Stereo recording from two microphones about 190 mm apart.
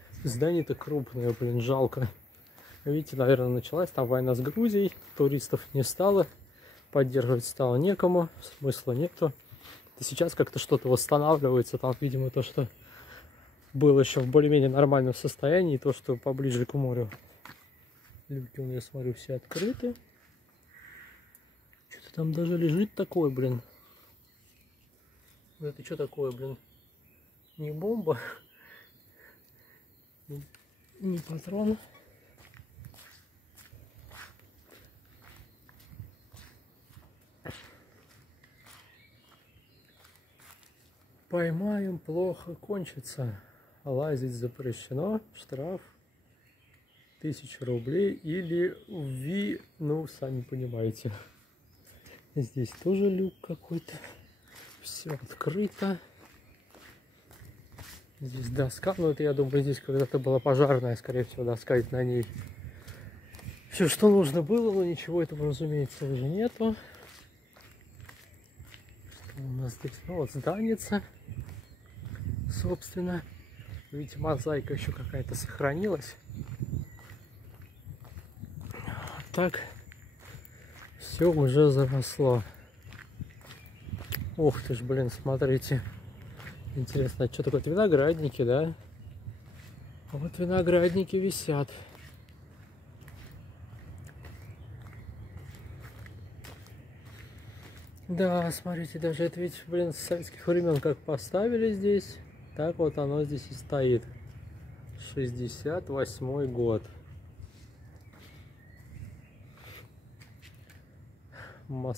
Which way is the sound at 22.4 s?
25° left (ahead or behind).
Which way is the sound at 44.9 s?
20° left (ahead or behind).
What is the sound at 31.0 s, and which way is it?
Speech, 30° left (ahead or behind).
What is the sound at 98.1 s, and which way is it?
Speech, 15° left (ahead or behind).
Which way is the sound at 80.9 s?
15° left (ahead or behind).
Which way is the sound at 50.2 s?
30° left (ahead or behind).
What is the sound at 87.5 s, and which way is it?
Speech, 25° left (ahead or behind).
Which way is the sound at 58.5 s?
15° left (ahead or behind).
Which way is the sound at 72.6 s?
20° left (ahead or behind).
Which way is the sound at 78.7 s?
20° left (ahead or behind).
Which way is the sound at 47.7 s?
20° left (ahead or behind).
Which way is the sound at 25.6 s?
15° left (ahead or behind).